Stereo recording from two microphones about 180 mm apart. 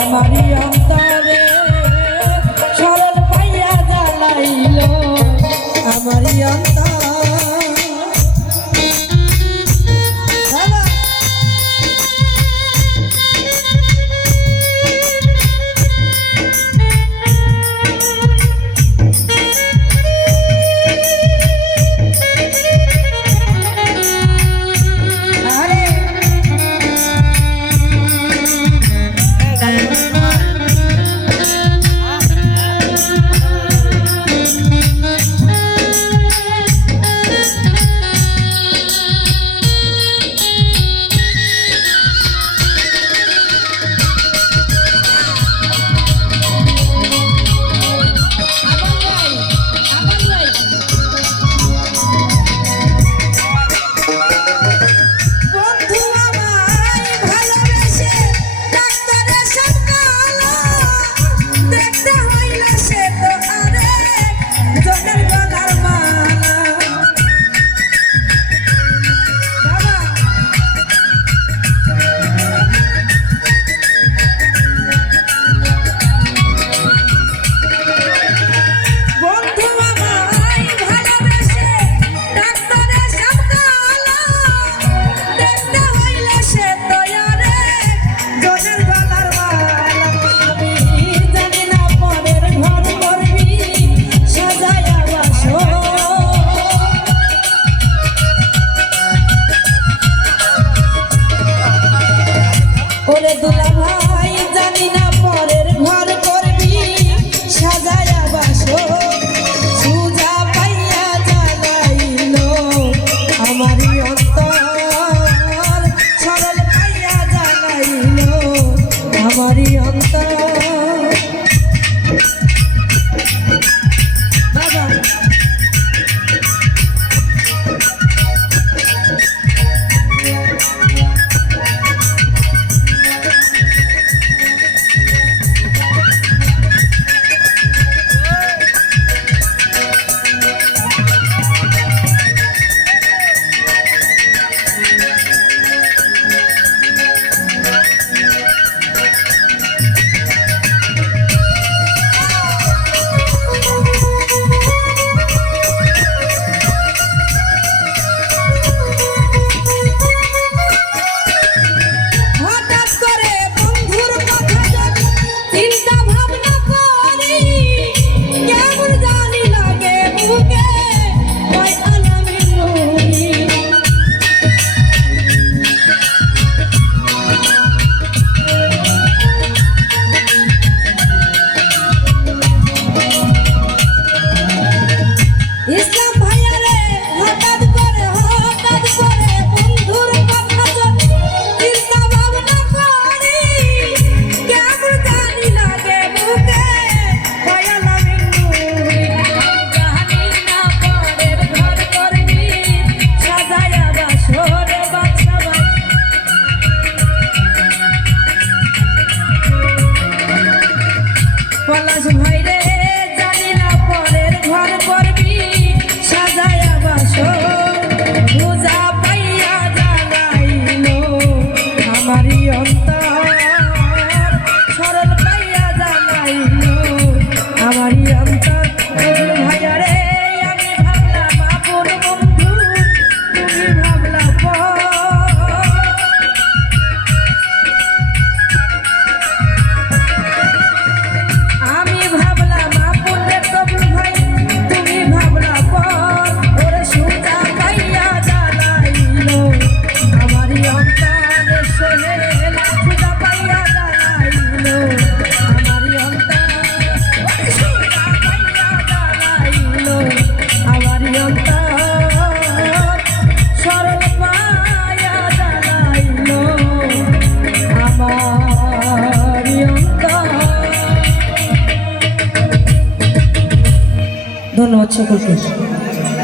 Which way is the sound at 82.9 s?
55° right (ahead or behind).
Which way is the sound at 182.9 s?
40° right (ahead or behind).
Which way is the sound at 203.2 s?
50° right (ahead or behind).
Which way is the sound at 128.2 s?
45° right (ahead or behind).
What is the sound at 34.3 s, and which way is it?
Music, 45° right (ahead or behind).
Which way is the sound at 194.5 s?
45° right (ahead or behind).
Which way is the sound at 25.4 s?
65° right (ahead or behind).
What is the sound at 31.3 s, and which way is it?
Music, 45° right (ahead or behind).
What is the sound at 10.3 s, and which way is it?
Music, 50° right (ahead or behind).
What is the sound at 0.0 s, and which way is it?
Music, 35° right (ahead or behind).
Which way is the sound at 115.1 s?
40° right (ahead or behind).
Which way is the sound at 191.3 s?
40° right (ahead or behind).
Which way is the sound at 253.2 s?
50° right (ahead or behind).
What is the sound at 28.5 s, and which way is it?
Music, 70° right (ahead or behind).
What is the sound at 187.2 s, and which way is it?
Music, 40° right (ahead or behind).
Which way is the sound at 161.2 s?
45° right (ahead or behind).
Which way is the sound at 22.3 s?
70° right (ahead or behind).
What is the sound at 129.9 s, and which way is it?
Music, 45° right (ahead or behind).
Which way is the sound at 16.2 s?
65° right (ahead or behind).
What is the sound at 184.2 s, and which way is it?
Music, 35° right (ahead or behind).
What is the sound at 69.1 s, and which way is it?
Music, 55° right (ahead or behind).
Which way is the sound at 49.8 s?
45° right (ahead or behind).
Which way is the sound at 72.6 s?
55° right (ahead or behind).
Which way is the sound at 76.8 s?
50° right (ahead or behind).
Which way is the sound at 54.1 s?
45° right (ahead or behind).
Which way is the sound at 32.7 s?
45° right (ahead or behind).